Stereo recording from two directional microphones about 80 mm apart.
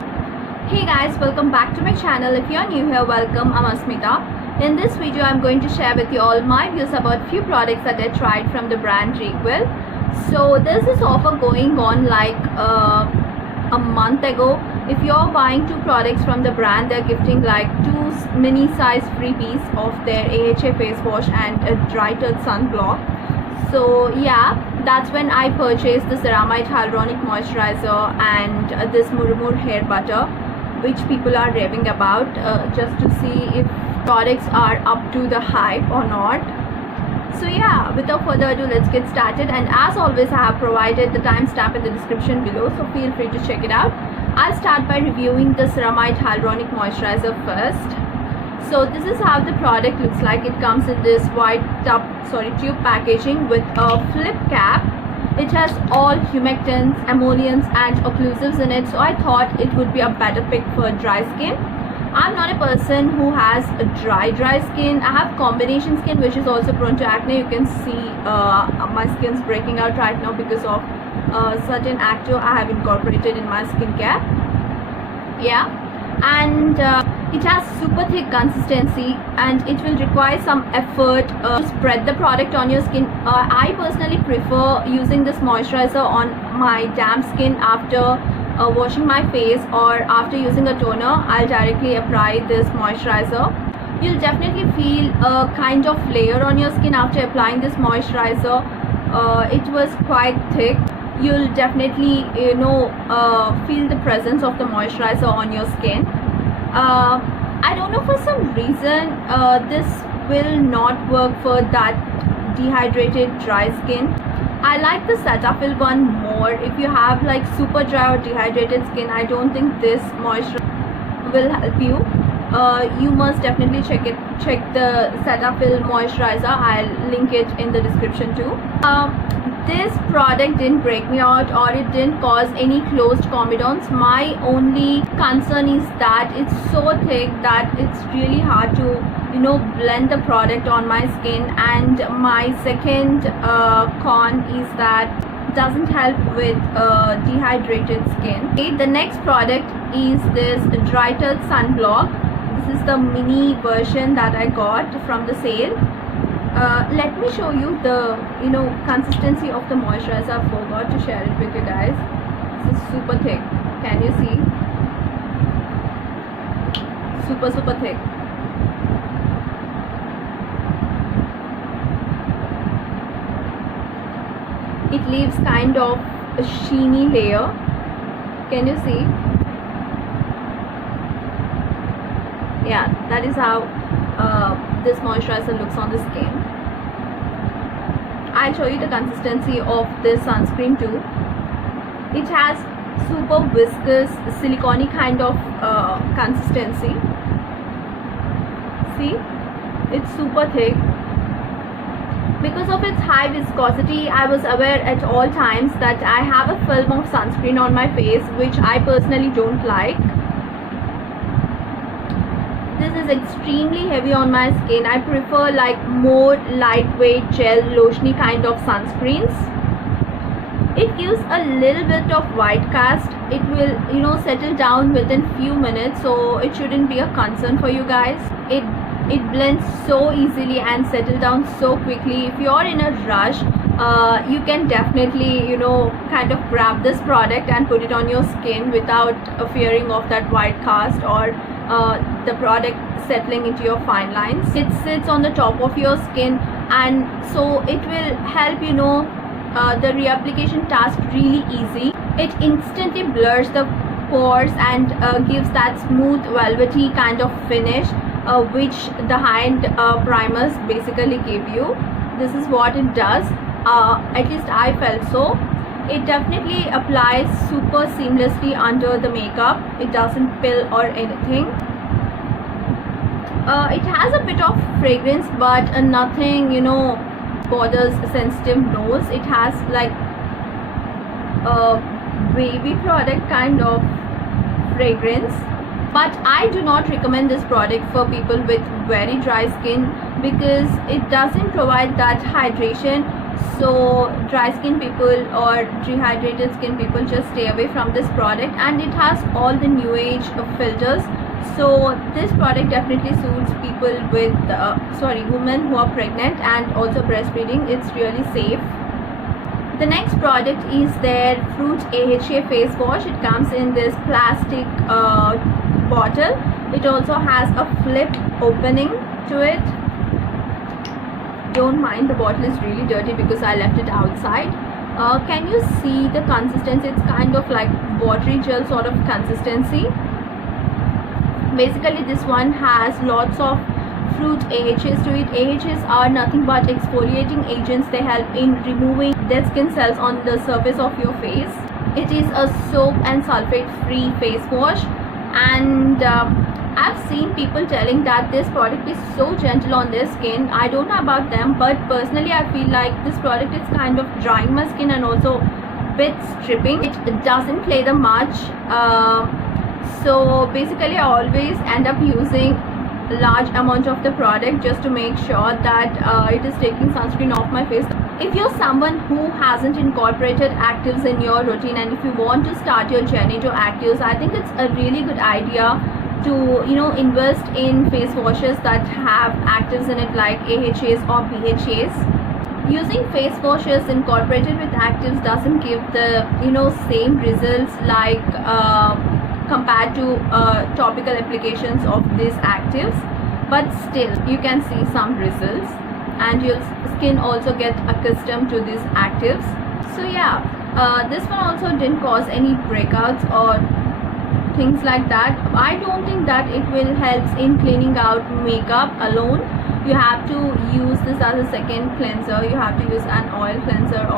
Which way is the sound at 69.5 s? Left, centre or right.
Left.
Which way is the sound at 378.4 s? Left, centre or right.
Left.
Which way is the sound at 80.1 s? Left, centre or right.
Left.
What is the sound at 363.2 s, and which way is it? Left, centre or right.
A woman's voice, left.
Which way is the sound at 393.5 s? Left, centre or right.
Left.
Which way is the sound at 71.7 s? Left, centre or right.
Left.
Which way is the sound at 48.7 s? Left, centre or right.
Centre.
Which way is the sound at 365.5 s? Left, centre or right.
Left.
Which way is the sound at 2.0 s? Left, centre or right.
Left.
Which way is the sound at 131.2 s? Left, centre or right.
Left.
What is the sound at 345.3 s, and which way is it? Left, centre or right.
Child singing, left.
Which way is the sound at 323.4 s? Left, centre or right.
Left.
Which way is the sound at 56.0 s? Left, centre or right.
Centre.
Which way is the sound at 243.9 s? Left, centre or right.
Centre.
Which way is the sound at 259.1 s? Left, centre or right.
Centre.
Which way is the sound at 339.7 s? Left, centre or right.
Left.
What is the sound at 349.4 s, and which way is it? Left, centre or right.
A woman's voice, left.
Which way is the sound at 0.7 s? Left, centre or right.
Left.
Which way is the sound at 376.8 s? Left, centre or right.
Left.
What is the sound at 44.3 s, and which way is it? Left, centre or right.
A woman's voice, left.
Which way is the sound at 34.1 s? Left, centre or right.
Left.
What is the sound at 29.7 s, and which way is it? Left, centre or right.
A woman's voice, left.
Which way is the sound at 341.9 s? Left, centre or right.
Left.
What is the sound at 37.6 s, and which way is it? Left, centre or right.
A woman's voice, centre.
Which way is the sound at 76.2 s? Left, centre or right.
Left.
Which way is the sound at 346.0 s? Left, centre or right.
Left.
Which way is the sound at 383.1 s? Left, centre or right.
Left.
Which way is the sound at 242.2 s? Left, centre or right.
Centre.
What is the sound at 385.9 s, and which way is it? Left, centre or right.
A woman's voice, left.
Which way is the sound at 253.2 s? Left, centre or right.
Left.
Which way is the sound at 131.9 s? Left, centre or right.
Centre.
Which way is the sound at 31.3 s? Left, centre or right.
Left.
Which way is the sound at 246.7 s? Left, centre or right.
Centre.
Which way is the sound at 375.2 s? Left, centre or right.
Left.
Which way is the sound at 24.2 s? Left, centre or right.
Left.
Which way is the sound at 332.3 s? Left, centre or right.
Left.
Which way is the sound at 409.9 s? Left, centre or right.
Left.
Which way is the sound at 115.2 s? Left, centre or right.
Left.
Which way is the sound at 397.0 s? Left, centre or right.
Left.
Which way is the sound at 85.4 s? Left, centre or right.
Left.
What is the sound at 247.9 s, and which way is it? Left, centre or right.
A woman's voice, left.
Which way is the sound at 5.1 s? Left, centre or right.
Left.